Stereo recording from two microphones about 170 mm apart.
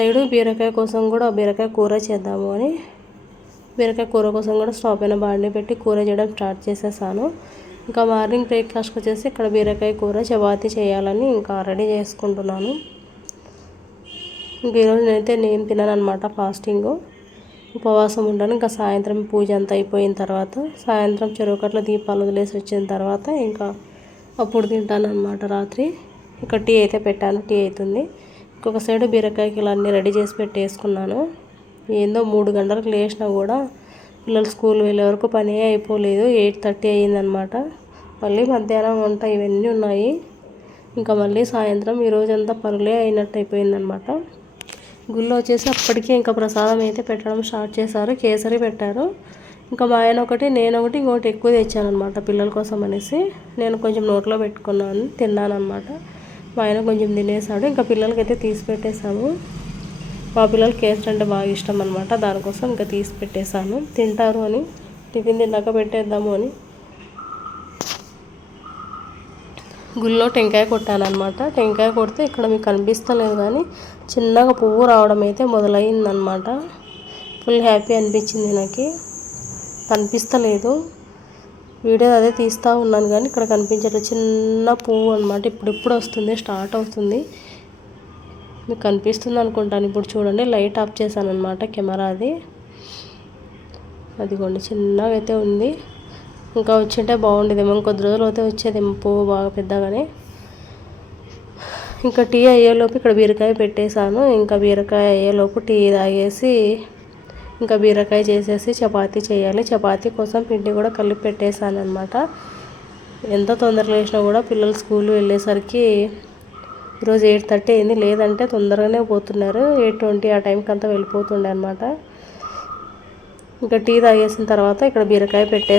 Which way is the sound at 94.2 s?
5° left (ahead or behind).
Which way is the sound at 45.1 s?
15° left (ahead or behind).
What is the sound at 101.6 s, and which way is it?
A woman's voice, 15° left (ahead or behind).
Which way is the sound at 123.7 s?
10° left (ahead or behind).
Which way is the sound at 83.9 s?
15° left (ahead or behind).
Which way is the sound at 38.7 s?
10° left (ahead or behind).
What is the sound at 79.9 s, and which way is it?
A woman's voice, 15° left (ahead or behind).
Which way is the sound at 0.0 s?
Centre (ahead or behind).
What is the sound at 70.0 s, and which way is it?
A woman's voice, centre (ahead or behind).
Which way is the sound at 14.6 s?
5° left (ahead or behind).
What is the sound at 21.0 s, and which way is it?
A woman's voice, centre (ahead or behind).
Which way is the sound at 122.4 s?
10° left (ahead or behind).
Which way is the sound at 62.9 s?
10° left (ahead or behind).